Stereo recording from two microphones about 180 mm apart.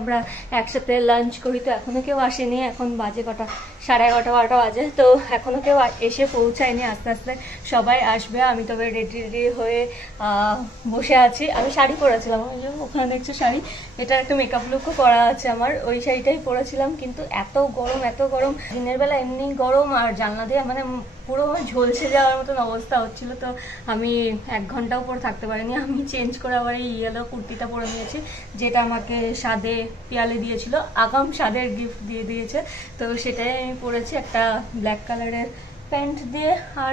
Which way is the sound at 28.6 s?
15° left (ahead or behind).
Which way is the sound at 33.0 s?
10° left (ahead or behind).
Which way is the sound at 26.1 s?
15° left (ahead or behind).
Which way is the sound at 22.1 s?
10° left (ahead or behind).